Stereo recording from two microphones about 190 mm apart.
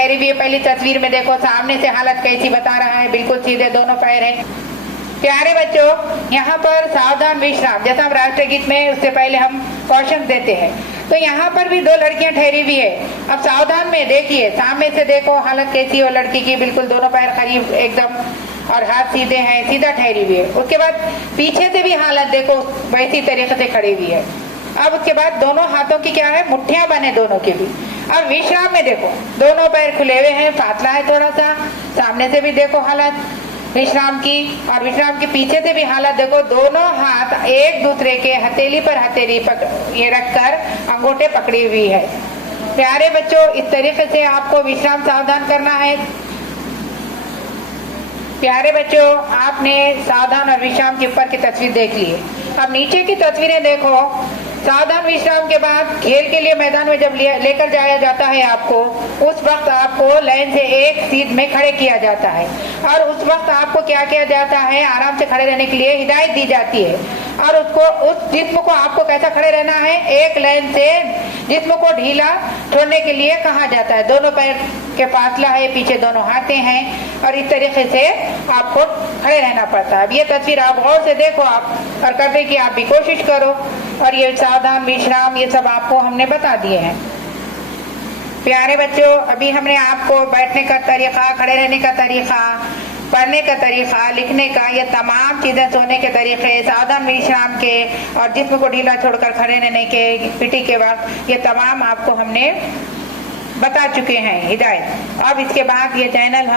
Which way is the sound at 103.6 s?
45° left (ahead or behind).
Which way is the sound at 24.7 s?
45° left (ahead or behind).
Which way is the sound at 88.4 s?
45° left (ahead or behind).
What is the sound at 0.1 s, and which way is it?
A woman's voice, 45° left (ahead or behind).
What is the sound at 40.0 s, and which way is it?
A woman's voice, 45° left (ahead or behind).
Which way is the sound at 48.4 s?
45° left (ahead or behind).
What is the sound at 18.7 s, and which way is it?
A woman's voice, 45° left (ahead or behind).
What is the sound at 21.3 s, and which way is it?
A woman's voice, 45° left (ahead or behind).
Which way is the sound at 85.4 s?
45° left (ahead or behind).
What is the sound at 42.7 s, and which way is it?
A woman's voice, 45° left (ahead or behind).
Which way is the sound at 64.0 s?
45° left (ahead or behind).